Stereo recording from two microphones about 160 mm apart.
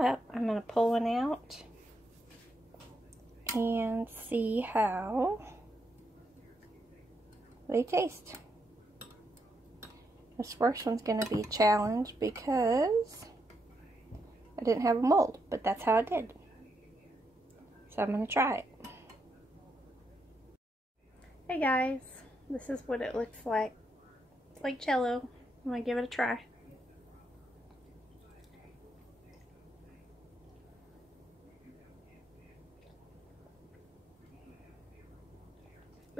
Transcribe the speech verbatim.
Well, I'm going to pull one out and see how they taste. This first one's going to be a challenge because I didn't have a mold, but that's how I did. So I'm going to try it. Hey guys, this is what it looks like. It's like Jell-O. I'm going to give it a try.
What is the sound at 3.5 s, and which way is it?
Speech, 15° right (ahead or behind).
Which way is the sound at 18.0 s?
15° right (ahead or behind).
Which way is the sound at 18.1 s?
15° right (ahead or behind).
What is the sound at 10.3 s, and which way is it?
A woman's voice, 20° right (ahead or behind).